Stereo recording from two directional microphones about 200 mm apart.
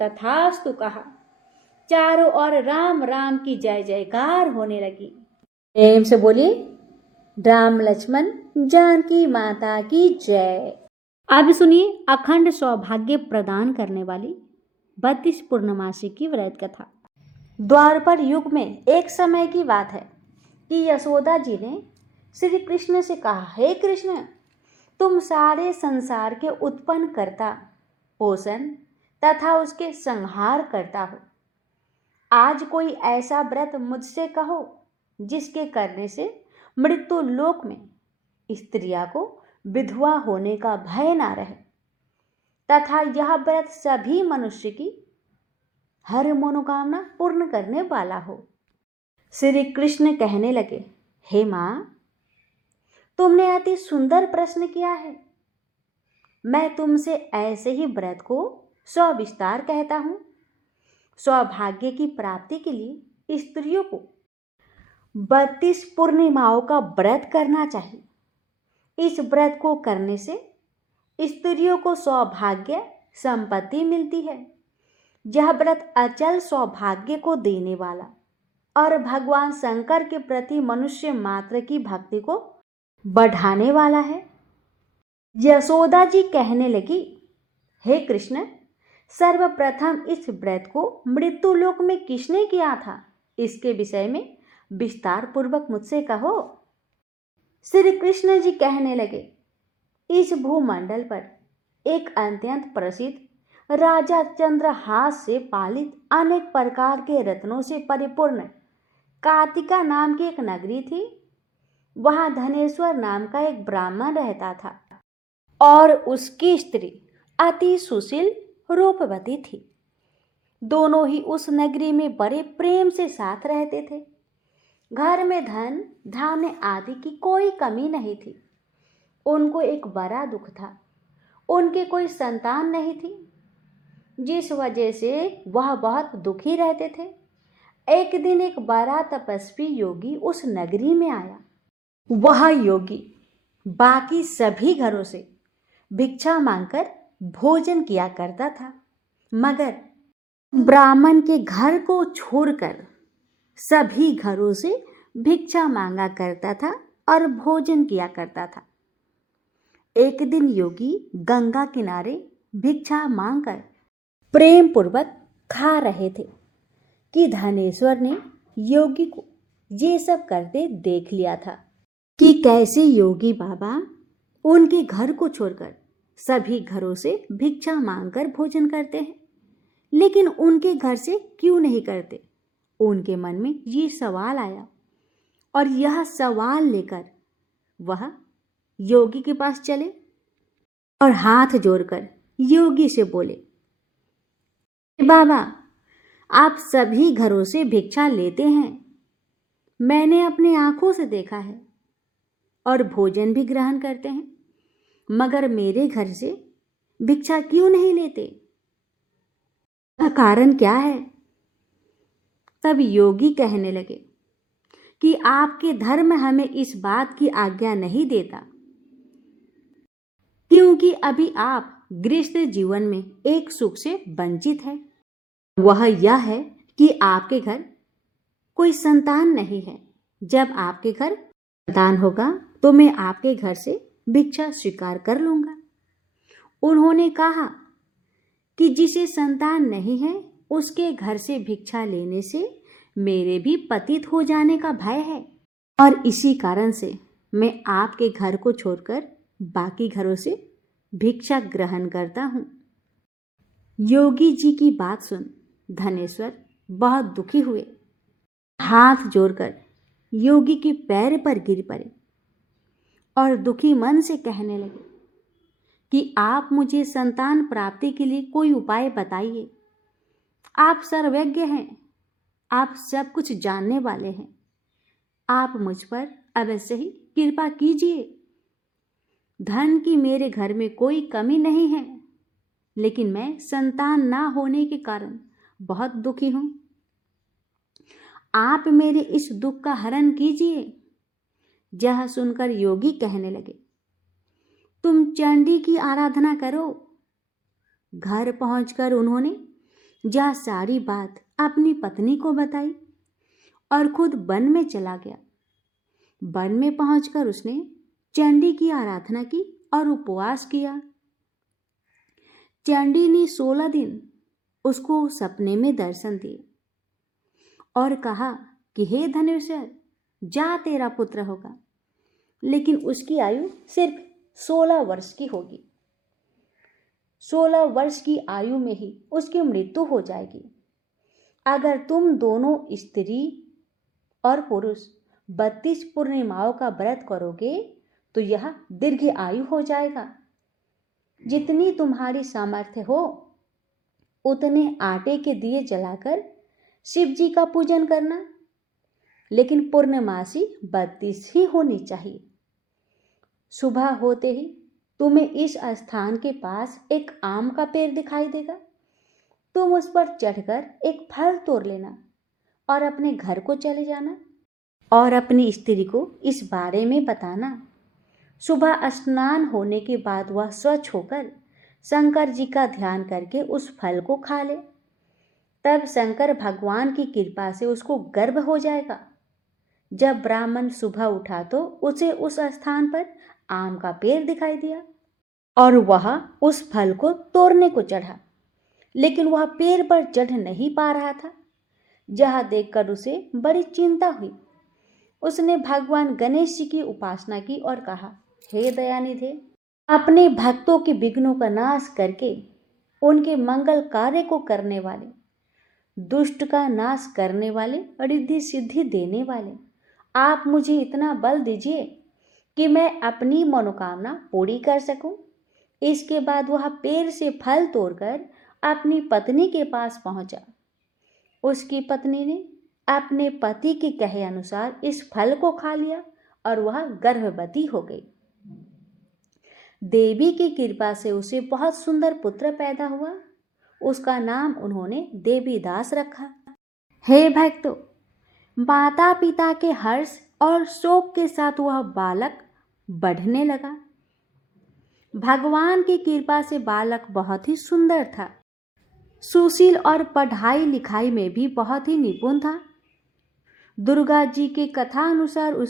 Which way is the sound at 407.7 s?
15° right (ahead or behind).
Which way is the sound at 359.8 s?
15° right (ahead or behind).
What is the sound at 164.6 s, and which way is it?
A woman's voice, 5° right (ahead or behind).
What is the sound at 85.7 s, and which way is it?
A woman's voice, 10° right (ahead or behind).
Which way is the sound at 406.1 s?
15° right (ahead or behind).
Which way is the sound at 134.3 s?
10° right (ahead or behind).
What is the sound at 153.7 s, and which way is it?
A woman's voice, 10° right (ahead or behind).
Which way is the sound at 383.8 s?
15° right (ahead or behind).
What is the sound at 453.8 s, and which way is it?
A woman's voice, 15° right (ahead or behind).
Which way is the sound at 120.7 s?
10° right (ahead or behind).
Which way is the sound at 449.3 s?
15° right (ahead or behind).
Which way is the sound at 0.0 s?
30° right (ahead or behind).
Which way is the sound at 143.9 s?
10° right (ahead or behind).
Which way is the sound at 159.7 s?
10° right (ahead or behind).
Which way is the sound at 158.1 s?
10° left (ahead or behind).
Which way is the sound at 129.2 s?
10° right (ahead or behind).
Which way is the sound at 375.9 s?
15° right (ahead or behind).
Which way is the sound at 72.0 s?
10° right (ahead or behind).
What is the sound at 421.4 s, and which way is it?
A woman's voice, 15° right (ahead or behind).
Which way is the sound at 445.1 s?
10° right (ahead or behind).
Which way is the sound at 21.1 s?
15° right (ahead or behind).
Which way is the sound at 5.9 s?
15° right (ahead or behind).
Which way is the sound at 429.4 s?
15° right (ahead or behind).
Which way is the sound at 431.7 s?
15° right (ahead or behind).